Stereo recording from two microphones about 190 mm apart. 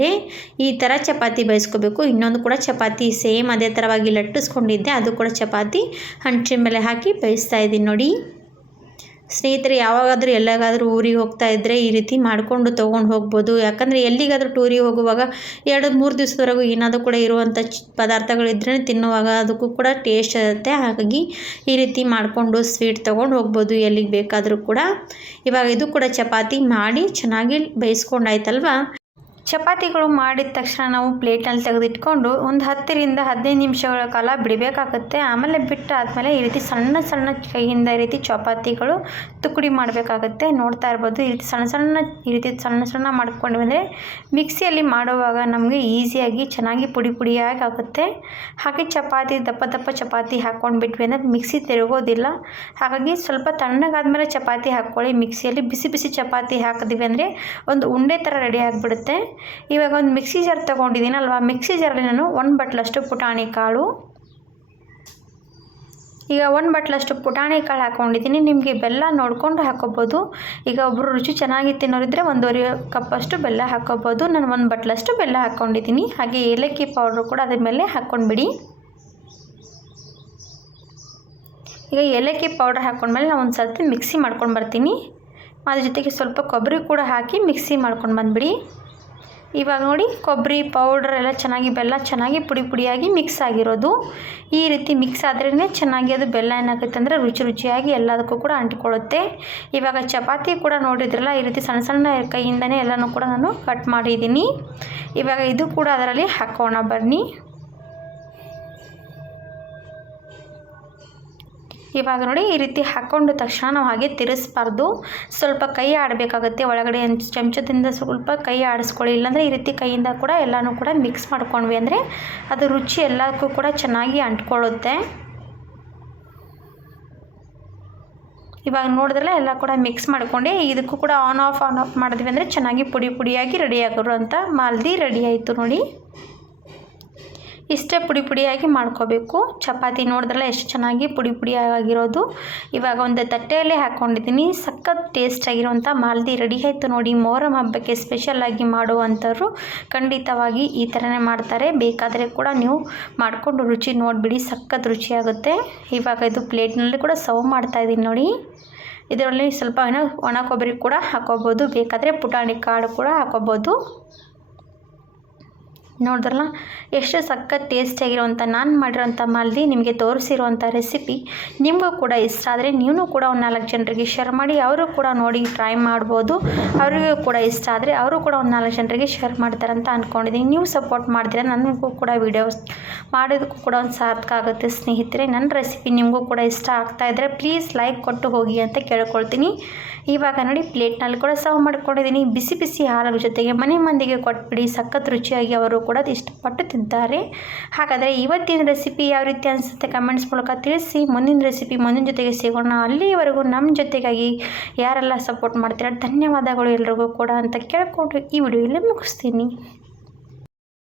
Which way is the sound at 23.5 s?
Centre (ahead or behind).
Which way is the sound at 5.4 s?
Centre (ahead or behind).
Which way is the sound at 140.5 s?
10° right (ahead or behind).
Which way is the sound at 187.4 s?
10° right (ahead or behind).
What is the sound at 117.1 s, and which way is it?
A woman's voice, 10° right (ahead or behind).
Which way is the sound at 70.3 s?
10° right (ahead or behind).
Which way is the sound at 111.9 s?
10° right (ahead or behind).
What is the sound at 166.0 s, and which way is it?
A woman's voice, 10° right (ahead or behind).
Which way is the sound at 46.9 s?
15° right (ahead or behind).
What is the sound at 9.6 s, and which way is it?
Speech, 5° right (ahead or behind).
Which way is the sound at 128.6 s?
10° right (ahead or behind).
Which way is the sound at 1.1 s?
5° right (ahead or behind).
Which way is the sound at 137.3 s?
10° right (ahead or behind).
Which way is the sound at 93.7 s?
10° right (ahead or behind).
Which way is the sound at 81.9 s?
10° right (ahead or behind).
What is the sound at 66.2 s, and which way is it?
A woman's voice, 10° right (ahead or behind).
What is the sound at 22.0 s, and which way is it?
Speech, centre (ahead or behind).